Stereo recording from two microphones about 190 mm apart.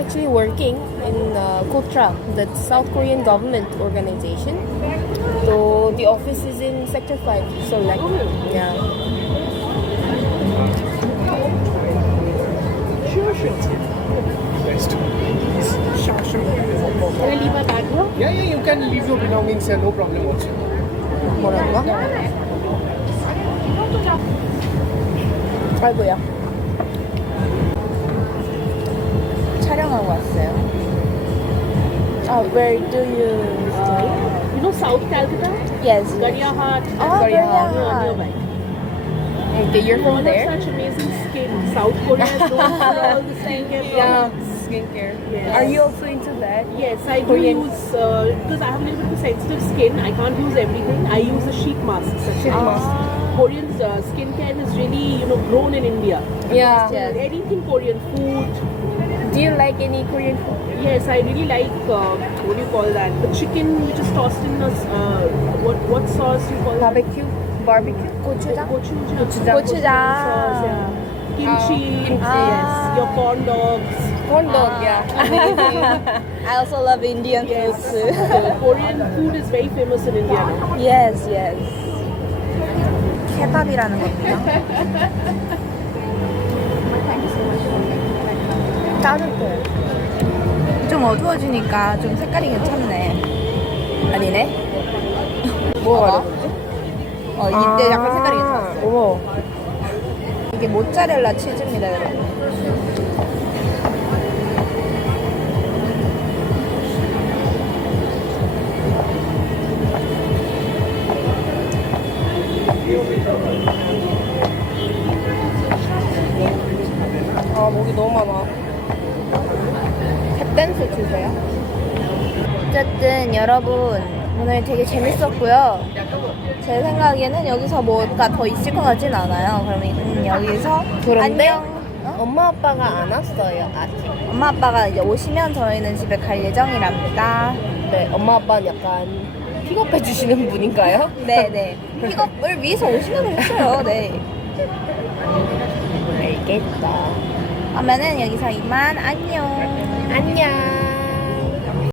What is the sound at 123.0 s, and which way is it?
A woman's voice, 5° right (ahead or behind).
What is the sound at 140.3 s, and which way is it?
Speech, 40° left (ahead or behind).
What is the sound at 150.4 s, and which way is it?
Speech, 40° left (ahead or behind).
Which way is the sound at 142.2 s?
10° right (ahead or behind).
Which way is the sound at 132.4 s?
40° left (ahead or behind).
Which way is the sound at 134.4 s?
10° right (ahead or behind).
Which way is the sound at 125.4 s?
5° right (ahead or behind).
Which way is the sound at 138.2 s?
35° left (ahead or behind).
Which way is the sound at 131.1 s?
40° left (ahead or behind).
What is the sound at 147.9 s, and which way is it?
Speech, 10° right (ahead or behind).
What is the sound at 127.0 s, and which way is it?
A woman's voice, 15° right (ahead or behind).